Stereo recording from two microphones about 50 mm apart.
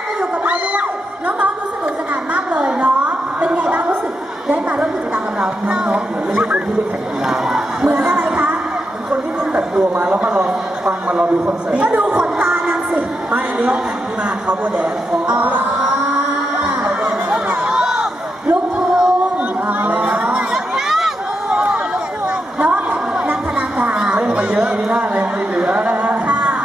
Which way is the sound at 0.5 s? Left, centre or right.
Right.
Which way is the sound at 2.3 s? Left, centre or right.
Right.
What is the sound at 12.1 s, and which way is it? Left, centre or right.
Music, centre.